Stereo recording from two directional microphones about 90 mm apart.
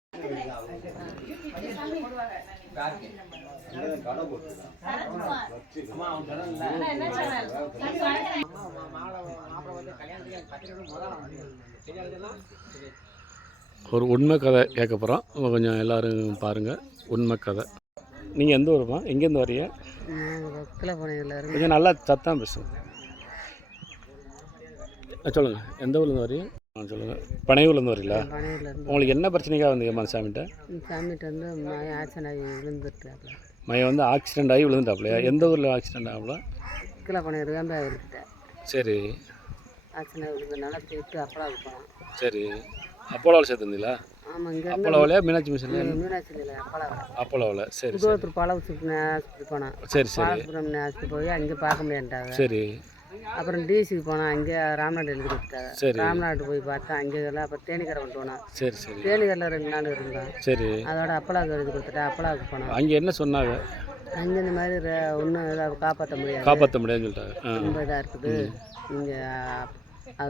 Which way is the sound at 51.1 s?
35° left (ahead or behind).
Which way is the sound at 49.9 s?
5° left (ahead or behind).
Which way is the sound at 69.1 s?
45° left (ahead or behind).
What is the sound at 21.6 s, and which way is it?
Speech, 30° left (ahead or behind).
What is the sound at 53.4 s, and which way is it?
Speech, 35° left (ahead or behind).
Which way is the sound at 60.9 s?
40° left (ahead or behind).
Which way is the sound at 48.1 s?
35° left (ahead or behind).